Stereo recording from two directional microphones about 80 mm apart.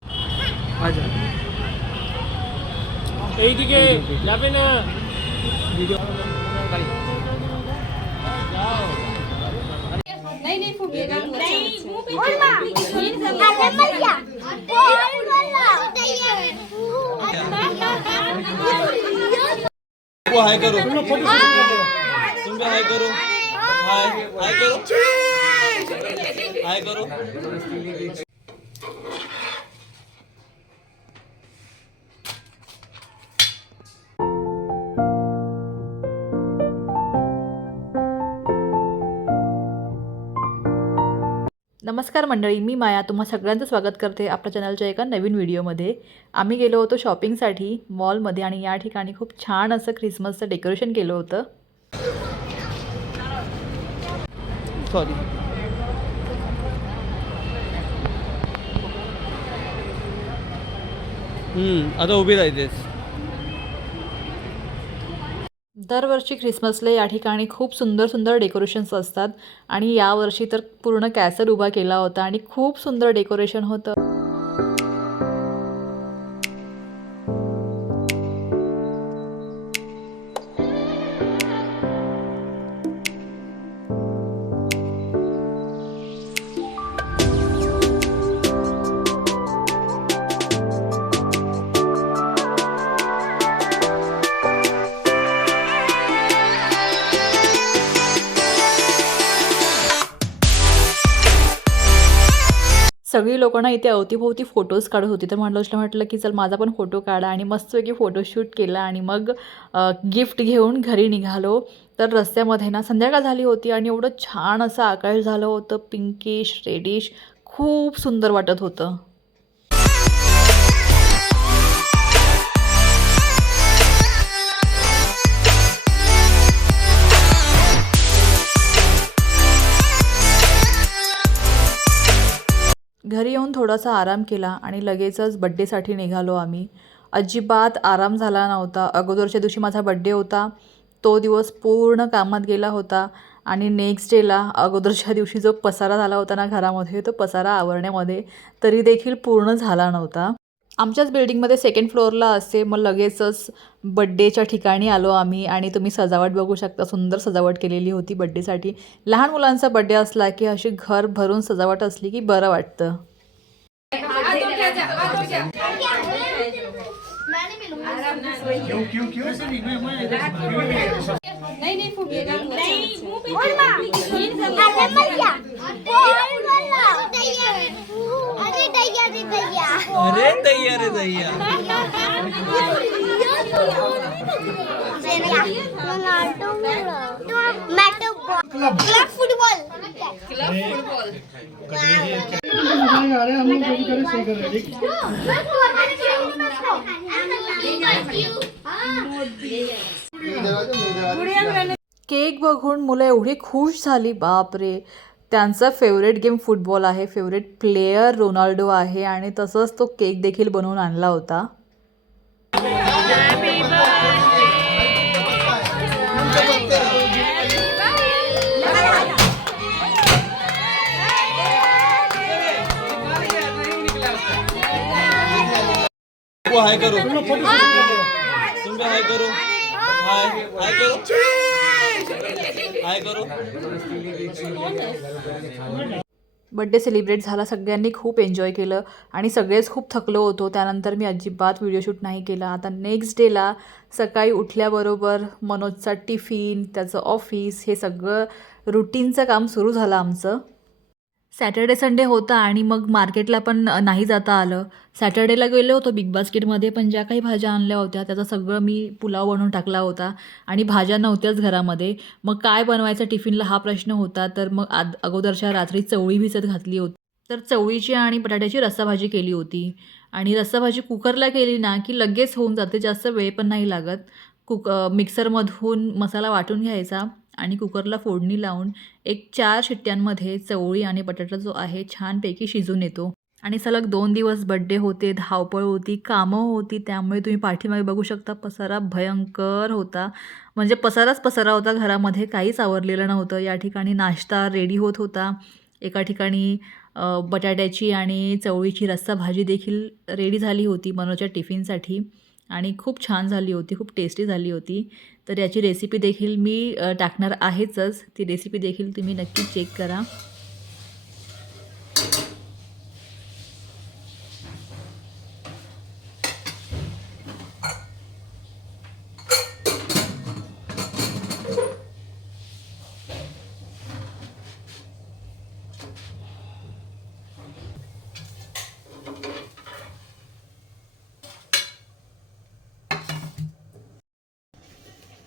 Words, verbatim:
আচ্ছা এইদিকে যাবে না ভিডিও গাড়ি যাও नहीं नहीं फूकेगा नहीं मुंह पे बोल मां अरे मैया बोल वो हाय करो तुम लोग फोटो शूट करो तुम भी हाय करो हाय हाय करो हाय करो नमस्कार मंडळी, मी माया तुम्हा सगळ्यांचं स्वागत करते आपल्या चॅनलच्या एका नवीन व्हिडिओमध्ये। आम्ही गेलो होतो शॉपिंगसाठी मॉलमध्ये आणि या ठिकाणी खूप छान असं ख्रिसमसचं डेकोरेशन केलं होतं। सॉरी हम्म आता उभी राहतेस। दरवर्षी ख्रिसमसला या ठिकाणी खूप सुंदर सुंदर डेकोरेशन्स असतात आणि यावर्षी तर पूर्ण कॅसल उभा केला होता आणि खूप सुंदर डेकोरेशन होतं। सगळी लोक ना इथे अवतीभोवती फोटोज काढत होती, तर मनोजला म्हटलं की चल माझा पण फोटो काढा आणि मस्तपैकी फोटोशूट केला आणि मग गिफ्ट घेऊन घरी निघालो। तर रस्त्यामध्ये ना संध्याकाळ झाली होती आणि एवढं छान असं आकाश झालं होतं, पिंकिश रेडिश, खूप सुंदर वाटत होतं। घरी येऊन थोडासा आराम केला आणि लगेचच बड्डेसाठी निघालो आम्ही। अजिबात आराम झाला नव्हता। अगोदरच्या दिवशी माझा बड्डे होता, तो दिवस पूर्ण कामात गेला होता आणि नेक्स्ट डेला अगोदरच्या दिवशी जो पसारा झाला होता ना घरामध्ये, तो पसारा आवरण्यामध्ये तरी देखील पूर्ण झाला नव्हता। आमच्याच बिल्डिंगमध्ये सेकंड फ्लोअरला असते, मग लगेचच बड्डेच्या ठिकाणी आलो आम्ही आणि तुम्ही सजावट बघू शकता, सुंदर सजावट केलेली होती बड्डेसाठी। लहान मुलांचा बड्डे असला की अशी घर भरून सजावट असली की बरं वाटतं। नहीं नहीं फूकेगा तो नहीं मुंह पे बोल मां अरे मैया बोल बोला अरे दैया रे दैया अरे दैया रे दैया रोनाल्डो मैं तो क्लब फुटबॉल क्लब फुटबॉल अरे हम लोग जो भी करें सही कर रहे हैं केक बघून मुलं एवढी खुश झाली, बापरे. त्यांचा फेवरेट गेम फुटबॉल आहे, फेवरेट प्लेयर रोनाल्डो आहे आणि तसंच तो केक देखील बनवून आणला होता. हाय करो तुम हाय करो हाय हाय करो हाय करो. बर्थडे सेलिब्रेट झाला, सगळ्यांनी खूप एन्जॉय केलं आणि सगळेच खूप थकलो होतो. त्यानंतर मी अजिबात व्हिडिओ शूट नाही केला. आता नेक्स्ट डेला सकाळी उठल्याबरोबर मनोजचा टिफिन, त्याचं ऑफिस, हे सगळं रुटीनचं काम सुरू झालं आमचं. सॅटर्डे संडे होता आणि मग मार्केटला पण नाही जाता आलं. सॅटर्डेला गेलो होतो बिग बास्केटमध्ये, पण ज्या काही भाज्या आणल्या होत्या त्याचं सगळं मी पुलाव बनवून टाकला होता आणि भाज्या नव्हत्याच घरामध्ये. मग काय बनवायचं टिफिनला हा प्रश्न होता. तर मग आद अगोदरच्या रात्री चवळी भिजत घातली होती. तर चवळीची आणि बटाट्याची रस्साभाजी केली होती आणि रस्साभाजी कुकरला केली ना की लगेच होऊन जाते, जास्त वेळ पण नाही लागत. कुक मिक्सरमधून मसाला वाटून घ्यायचा आणि कुकरला फोडणी लावून एक चार शिट्ट्यांमध्ये चवळी आणि बटाटा जो आहे छानपैकी शिजून येतो. आणि सलग दोन दिवस बड्डे होते, धावपळ होती, कामं होती, त्यामुळे तुम्ही पाठीमागे बघू शकता पसारा भयंकर होता. म्हणजे पसाराच पसारा होता घरामध्ये, काहीच आवरलेलं नव्हतं. या ठिकाणी नाश्ता रेडी होत होता, एका ठिकाणी बटाट्याची आणि चवळीची रस्सा भाजी देखील रेडी झाली होती मनोजच्या टिफिनसाठी आणि खूप छान झाली होती, खूप टेस्टी झाली होती. तर याची रेसिपी देखील मी टाकणार आहेच, ती रेसिपी देखील तुम्ही नक्की चेक करा.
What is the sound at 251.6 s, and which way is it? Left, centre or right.
A woman's voice, right.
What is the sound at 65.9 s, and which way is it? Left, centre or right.
Speech, right.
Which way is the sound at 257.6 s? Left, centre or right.
Right.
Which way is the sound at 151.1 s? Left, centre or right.
Right.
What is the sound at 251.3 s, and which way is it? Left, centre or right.
A woman's voice, right.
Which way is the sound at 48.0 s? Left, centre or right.
Right.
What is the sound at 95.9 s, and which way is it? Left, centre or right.
Music, centre.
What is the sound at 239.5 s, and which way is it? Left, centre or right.
A woman's voice, right.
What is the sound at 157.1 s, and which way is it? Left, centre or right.
A woman's voice, right.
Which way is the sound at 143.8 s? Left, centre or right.
Right.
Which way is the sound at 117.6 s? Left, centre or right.
Right.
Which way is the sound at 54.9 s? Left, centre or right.
Left.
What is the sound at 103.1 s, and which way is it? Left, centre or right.
Speech, right.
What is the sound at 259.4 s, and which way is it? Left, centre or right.
Speech, right.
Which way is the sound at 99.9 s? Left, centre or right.
Centre.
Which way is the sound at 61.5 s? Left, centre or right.
Left.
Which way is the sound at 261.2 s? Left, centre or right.
Right.